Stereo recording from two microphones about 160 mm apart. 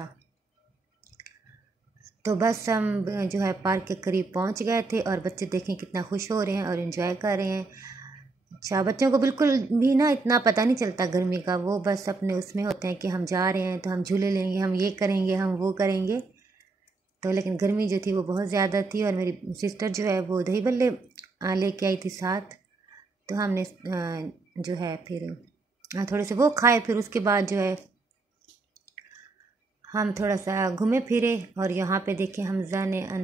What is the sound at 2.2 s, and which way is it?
A woman's voice, 15° right (ahead or behind).